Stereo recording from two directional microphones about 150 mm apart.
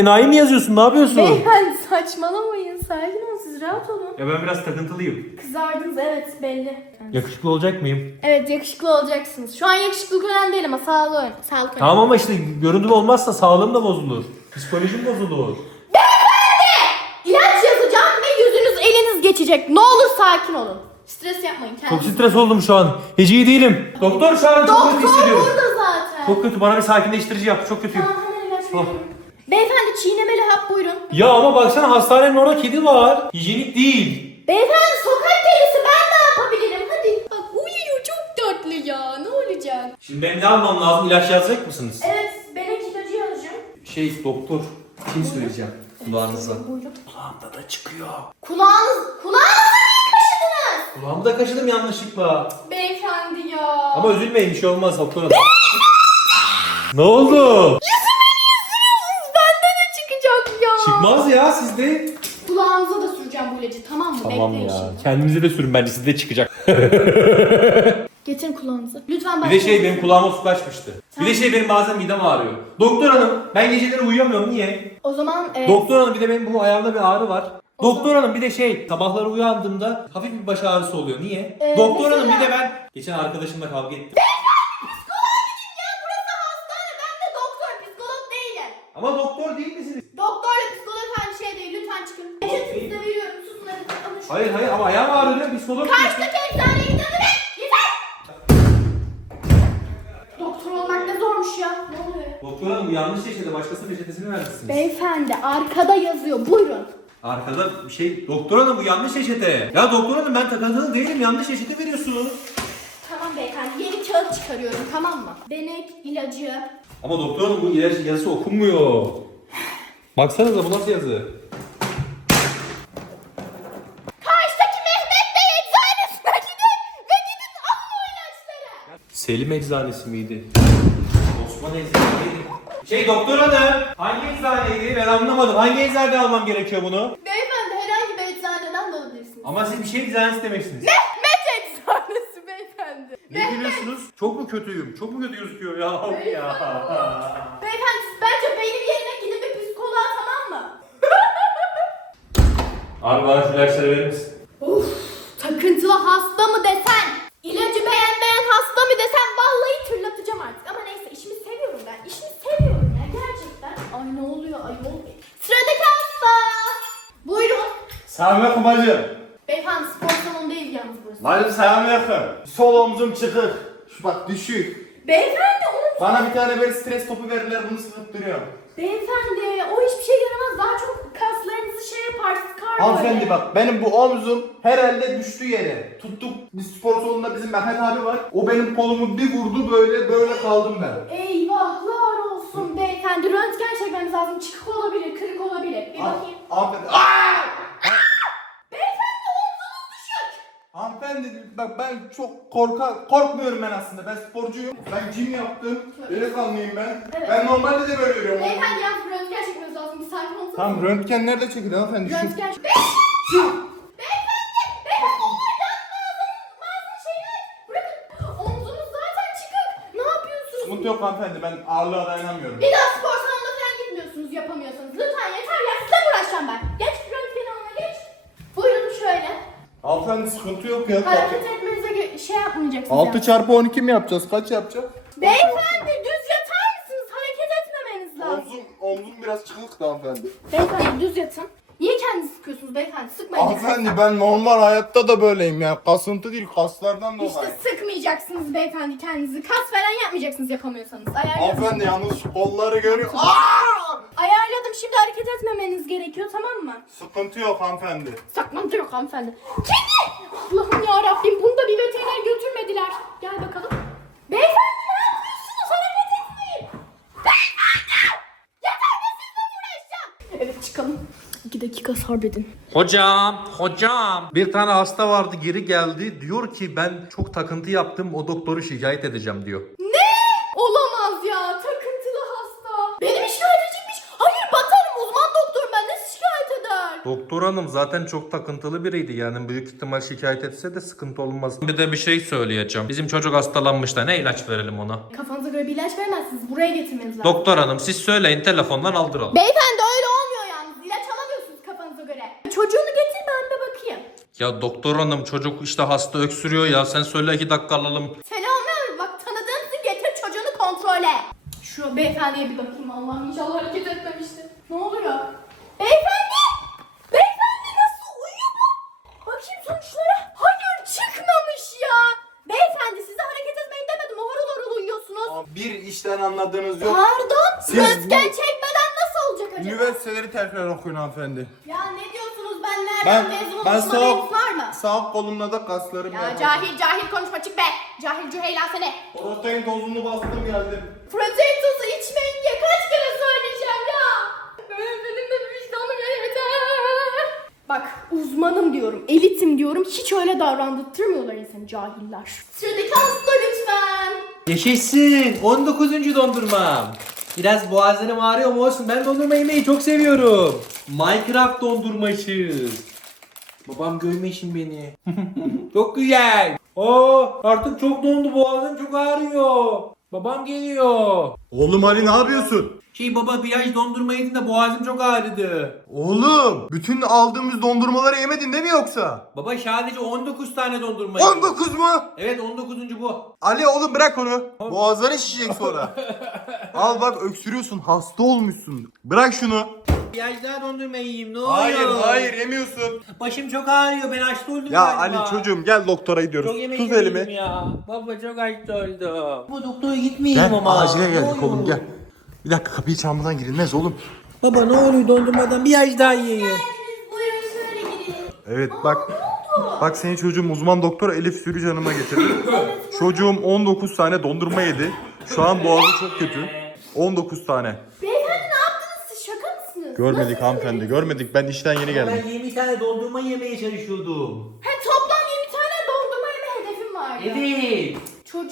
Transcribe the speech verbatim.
Enayi mi yazıyorsun? Ne yapıyorsun? Beyefendi saçmalamayın. Sakin olun, siz rahat olun. Ya ben biraz takıntılıyım. Kızardınız, evet belli. Yakışıklı olacak mıyım? Evet, yakışıklı olacaksınız. Şu an yakışıklık önemli değil ama sağlık önemli. Sağlık önemli. Tamam ama işte görüntüm olmazsa sağlığım da bozulur. Psikolojim bozulur. Beyefendi! İlaç yazacağım ve yüzünüz eliniz geçecek. Ne olur sakin olun. Stres yapmayın kendinize. Çok stres oldum şu an. Hiç iyi değilim. Doktor şu an çok kötü hissediyorum. Doktor burada zaten. Çok kötü. Bana bir sakinleştirici yap. Çok kötüyüm. Tamam, hemen ilaç veriyorum. Oh. Beyefendi çiğnemeli hap buyurun. Ya ama baksana hastanenin orada kedi var. Hijyenik değil. Beyefendi sokak kedisi, ben ne yapabilirim? Hadi. Bak uyuyor, çok tatlı ya. Ne olacak? Şimdi benim ne almam lazım? İlaç yazacak mısınız? Evet, ben ilacı yazacağım. Şey doktor. Kim söyleyeceğim? Kulağınıza. Buyurun. Kulağımda da çıkıyor. Kulağınız, kulağınızı niye kaşıdınız? Kulağımı da kaşıdım yanlışlıkla. Beyefendi ya. Ama üzülmeyin, bir şey olmaz doktor hanım. Ne oldu? Yüzüme niye sürüyorsunuz? Bende de çıkacak ya. Çıkmaz ya sizde. Kulağınıza da süreceğim bu ilacı, tamam mı? Tamam bekleyin ya. Şimdi. Kendinize de sürün, bence sizde çıkacak. Getirin kulağınızı. Lütfen başlayın. Bir de şey benim kulağıma su kaçmıştı. Tamam. Bir de şey benim bazen midem ağrıyor. Doktor hanım ben geceleri uyuyamıyorum, niye? O zaman e... Doktor hanım bir de benim bu ayağımda bir ağrı var. O Doktor zaman... hanım bir de şey sabahları uyandığımda hafif bir baş ağrısı oluyor, niye? Ee, Doktor mesela... hanım bir de ben geçen arkadaşımla kavga ettim. Ama doktor değil misiniz? Doktorla psikolog aynı şey değil. Lütfen çıkın. Reçetenizi de veriyorum. Susun hadi. Hayır hayır ama ayağım ağrıyor. Psikolog değil. Kaçtaki eczaneye gidin hadi. Yeter. Doktor olmak ne zormuş ya. Ne oluyor? Doktor hanım yanlış reçete. Başkasının reçetesini vermişsiniz. Beyefendi arkada yazıyor. Buyurun. Arkada bir şey. Doktor hanım bu yanlış reçete. Ya doktor hanım ben takıntılı değilim. Yanlış reçete veriyorsunuz. Tamam beyefendi. Yeni kağıt çıkarıyorum, tamam mı? Benek ilacı. Ama doktor hanım bu ilaç yazısı okunmuyor. Baksanıza bu nasıl yazı? Karşıdaki Mehmet Bey eczanesine gidin ve gidin alın o ilaçları. Selim eczanesi miydi? Osman eczaneydi. Şey doktor hanım hangi eczaneydi? Ben anlamadım. Hangi eczaneden almam gerekiyor bunu? Beyefendi herhangi bir eczaneden de alabilirsiniz. Ama siz bir şey eczanesi demeksiniz. Mehmet eczanesi beyefendi. Ne Mehmet. Biliyorsunuz? Çok mu kötüyüm? Çok mu kötü gözüküyor ya? Beyefendi, ya. Beyefendi siz bence benim yerine gidin bir psikoloğa, tamam mı? Abi bana şu ilaçları verir misin? Uff, takıntılı hasta mı desen, ilacı beğenmeyen hasta mı desen vallahi tırlatacağım artık. Ama neyse işimi seviyorum ben. İşimi seviyorum ya gerçekten. Ay ne oluyor ayol? Sıradaki hasta. Buyurun. Selamünaleyküm bacım. Beyefendi spor salonu değil yalnız burası. Bacım selamünaleyküm. Sol omzum çıkık. Şu bak düşük. Beyefendi onu... Bana bir tane böyle stres topu verirler, bunu sıkıp duruyorum. Beyefendi o hiçbir şey yaramaz. Daha çok kaslarınızı şey yapar, sıkar. Hanımefendi bak benim bu omzum herhalde düştü yere. Tuttuk bir spor salonunda bizim Mehmet abi var. O benim kolumu bir vurdu böyle böyle kaldım ben. Eyvahlar olsun beyefendi. Röntgen çekmemiz lazım. Çıkık olabilir, kırık olabilir. Bir A bakayım. Hanımefendi. Aaaa! Hanımefendi bak ben çok korka korkmuyorum ben aslında. Ben sporcuyum. Ben gym yaptım. Delikanlıyım ben. Evet. Ben normalde de böyle yürüyorum. Beyefendi yalnız röntgen çekmemiz lazım. Bir sakin olsun. Tamam röntgen nerede çekilir hanımefendi? Röntgen. Şu. Beyefendi! Beyefendi! Bırakın. Omzunuz zaten çıkık. Ne yapıyorsunuz? Sıkıntı yok hanımefendi. Ben ağırlığa dayanamıyorum. Bir daha spor salonuna falan gitmiyorsunuz yapamıyorsanız. Lütfen yeter ya. Size uğraşacağım ben. Geç röntgen alana geç. Buyurun şöyle. Hanımefendi sıkıntı yok ya. Hareket etmenize şey yapmayacaksınız. altı çarpı on iki mi yapacağız? Kaç yapacağız? Beyefendi düz yatar mısınız? Hareket etmemeniz lazım. Omzum, omzum biraz çıkık da hanımefendi. Beyefendi düz yatın. Niye kendinizi sıkıyorsunuz beyefendi? Sıkmayın. Hanımefendi ben normal hayatta da böyleyim ya. Kasıntı değil, kaslardan dolayı. İşte sıkmayacaksınız beyefendi kendinizi. Kas falan yapmayacaksınız yapamıyorsanız. Ayarladım. Hanımefendi yalnız kolları görüyor. Aa! Ayarladım. Şimdi hareket etmemeniz gerekiyor, tamam mı? Sıkıntı yok hanımefendi. Sıkıntı yok hanımefendi. Kedi! Allah'ım yarabbim, bunu da bir veteriner götürmediler. Gel bakalım. Beyefendi ne yapıyorsunuz? Hareket etmeyin. Beyefendi! Yeter mi, sizle mi uğraşacağım? Evet çıkalım. İki dakika sabredin. Hocam, hocam. Bir tane hasta vardı, geri geldi. Diyor ki ben çok takıntı yaptım, o doktoru şikayet edeceğim diyor. Ne? Olamaz ya, takıntılı hasta. Beni mi şikayet edecekmiş? Hayır batarım, uzman doktorum ben, nasıl şikayet eder? Doktor hanım zaten çok takıntılı biriydi, yani büyük ihtimal şikayet etse de sıkıntı olmaz. Bir de bir şey söyleyeceğim. Bizim çocuk hastalanmış da ne ilaç verelim ona? Kafanıza göre bir ilaç veremezsiniz, buraya getirmeniz lazım. Doktor hanım siz söyleyin, telefondan aldıralım. Beyefendi öyle olmuyor yalnız, ilaç alamıyorsunuz kafanıza göre. Çocuğunu getir ben de bakayım. Ya doktor hanım çocuk işte hasta öksürüyor ya, sen söyle iki dakika alalım. Selam bak tanıdığınızı getir çocuğunu kontrole. Şu beyefendiye bir bakayım, Allah'ım inşallah hareket etmemiştir. Ne oluyor? Beyefendi! Beyefendi nasıl uyuyor bu? Bakayım sonuçlara. Hayır çıkmamış ya. Beyefendi size hareket etmeyin demedim, o horul horul uyuyorsunuz. Aa, bir işten anladığınız yok. Pardon? Röntgen bu... çekmeden nasıl olacak acaba? Üniversiteleri tekrar okuyun hanımefendi. Ya ne diyorsunuz, ben nereden ben, mezun olmama sağ, var mı? Sağ kolumla da kaslarım. Ya cahil cahil konuşma, çık be. Cahil cüheyla seni. Protein tozunu bastım geldim. Protein tozu içmeyin diye kaç kere söyleyeceğim ya. Benim de bir vicdanım yeter. Bak uzmanım diyorum, elitim diyorum, hiç öyle davrandırtmıyorlar insanı cahiller. Sıradaki hasta lütfen. Yaşasın on dokuzuncu dondurmam. Biraz boğazlarım ağrıyor mu olsun, ben dondurma yemeyi çok seviyorum. Minecraft dondurmacı. Babam görmesin beni. Çok güzel. Oo, artık çok dondu, boğazım çok ağrıyor. Babam geliyor. Oğlum Ali ne yapıyorsun? Şey baba biraz dondurma yedin de boğazım çok ağrıdı. Oğlum bütün aldığımız dondurmaları yemedin değil mi yoksa? Baba sadece on dokuz tane dondurma yedim. on dokuz mu? Evet on dokuzuncu bu. Ali oğlum bırak onu. Boğazları şişecek sonra. Al bak öksürüyorsun, hasta olmuşsun. Bırak şunu. Biraz daha dondurma yiyeyim ne oluyor? Hayır hayır yemiyorsun. Başım çok ağrıyor, ben hasta oldum ya galiba. Ali çocuğum gel doktora gidiyoruz. Tut elimi. Ya. Baba çok hasta oldum. Bu doktora gitmeyeyim gel, ama. Gel acile geldik oğlum gel. Bir dakika kapıyı çalmadan girilmez oğlum. Baba ne oluyor, dondurmadan biraz daha yiyeyim. Buyurun şöyle girin. Evet aa, bak. Bak senin çocuğum uzman doktor Elif Sürücü Hanım'a getirdi. Çocuğum on dokuz tane dondurma yedi. Şu an boğazı çok kötü. on dokuz tane. Beyefendi ne yaptınız siz, şaka mısınız? Görmedik nasıl hanımefendi yemeğiniz? Görmedik, ben işten yeni geldim. Ben yirmi tane dondurma yemeye çalışıyordum. He toplam yirmi tane dondurma yeme hedefim var ya. Evet.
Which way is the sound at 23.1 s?
Centre (ahead or behind).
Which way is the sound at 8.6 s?
5° left (ahead or behind).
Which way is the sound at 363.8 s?
Centre (ahead or behind).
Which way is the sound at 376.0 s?
30° left (ahead or behind).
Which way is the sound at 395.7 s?
Centre (ahead or behind).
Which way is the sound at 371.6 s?
30° left (ahead or behind).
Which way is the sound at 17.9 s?
5° left (ahead or behind).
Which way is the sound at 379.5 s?
Centre (ahead or behind).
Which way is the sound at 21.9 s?
10° left (ahead or behind).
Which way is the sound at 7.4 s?
15° left (ahead or behind).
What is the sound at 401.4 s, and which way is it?
A man's voice, centre (ahead or behind).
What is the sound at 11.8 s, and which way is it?
A woman's voice, 10° left (ahead or behind).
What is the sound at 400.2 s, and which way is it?
A man's voice, 25° left (ahead or behind).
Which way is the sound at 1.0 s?
5° left (ahead or behind).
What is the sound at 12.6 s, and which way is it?
A man's voice, 20° left (ahead or behind).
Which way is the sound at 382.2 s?
5° left (ahead or behind).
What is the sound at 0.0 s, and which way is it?
A woman's voice, 15° left (ahead or behind).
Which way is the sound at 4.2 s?
Centre (ahead or behind).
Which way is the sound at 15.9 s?
5° left (ahead or behind).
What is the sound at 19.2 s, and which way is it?
A woman's voice, 10° left (ahead or behind).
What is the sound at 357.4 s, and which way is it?
Speech, centre (ahead or behind).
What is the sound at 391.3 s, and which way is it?
A man's voice, centre (ahead or behind).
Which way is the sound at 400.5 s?
45° left (ahead or behind).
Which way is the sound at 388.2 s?
25° right (ahead or behind).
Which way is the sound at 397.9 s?
25° left (ahead or behind).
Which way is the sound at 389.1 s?
5° left (ahead or behind).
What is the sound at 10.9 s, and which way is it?
A man's voice, 25° left (ahead or behind).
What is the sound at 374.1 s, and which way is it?
Speech, centre (ahead or behind).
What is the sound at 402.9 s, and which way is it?
A man's voice, 20° left (ahead or behind).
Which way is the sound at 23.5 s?
20° left (ahead or behind).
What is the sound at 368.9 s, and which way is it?
Speech, 5° left (ahead or behind).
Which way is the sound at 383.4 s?
20° left (ahead or behind).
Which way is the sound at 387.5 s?
5° right (ahead or behind).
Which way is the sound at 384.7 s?
30° left (ahead or behind).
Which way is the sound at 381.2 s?
25° left (ahead or behind).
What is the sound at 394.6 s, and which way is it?
A man's voice, 25° left (ahead or behind).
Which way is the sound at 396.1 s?
15° left (ahead or behind).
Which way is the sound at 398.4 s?
5° left (ahead or behind).